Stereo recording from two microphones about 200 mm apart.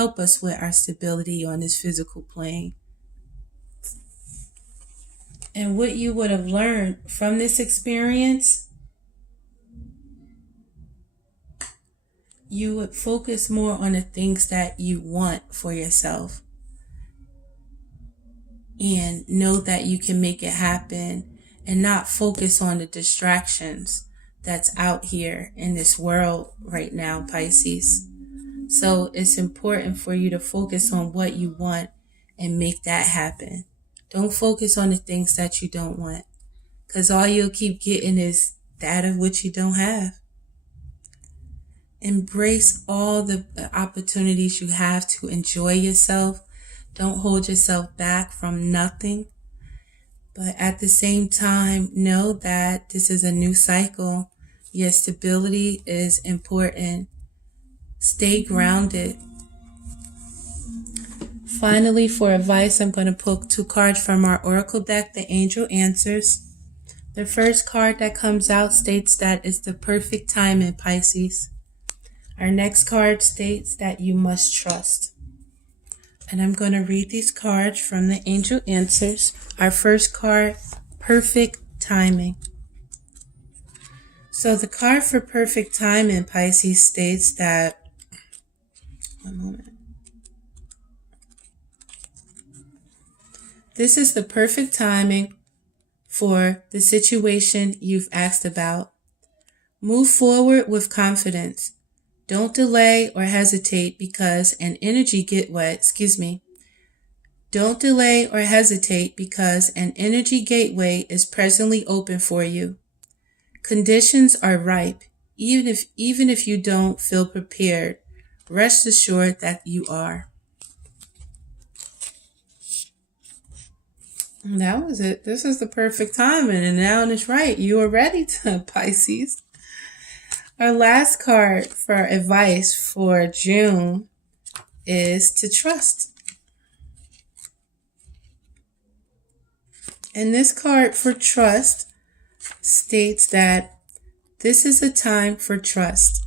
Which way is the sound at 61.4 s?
40° right (ahead or behind).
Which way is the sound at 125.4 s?
50° right (ahead or behind).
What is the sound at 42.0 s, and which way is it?
Speech, 50° right (ahead or behind).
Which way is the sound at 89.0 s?
45° right (ahead or behind).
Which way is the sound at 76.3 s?
45° right (ahead or behind).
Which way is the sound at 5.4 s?
40° right (ahead or behind).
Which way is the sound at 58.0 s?
45° right (ahead or behind).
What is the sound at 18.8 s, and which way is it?
Speech, 45° right (ahead or behind).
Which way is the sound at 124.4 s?
45° right (ahead or behind).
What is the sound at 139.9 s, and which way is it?
Speech, 50° right (ahead or behind).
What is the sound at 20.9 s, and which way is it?
Speech, 45° right (ahead or behind).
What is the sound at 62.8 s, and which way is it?
Speech, 40° right (ahead or behind).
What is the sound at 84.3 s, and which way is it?
A woman's voice, 45° right (ahead or behind).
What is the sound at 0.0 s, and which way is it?
Speech, 45° right (ahead or behind).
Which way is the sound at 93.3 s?
50° right (ahead or behind).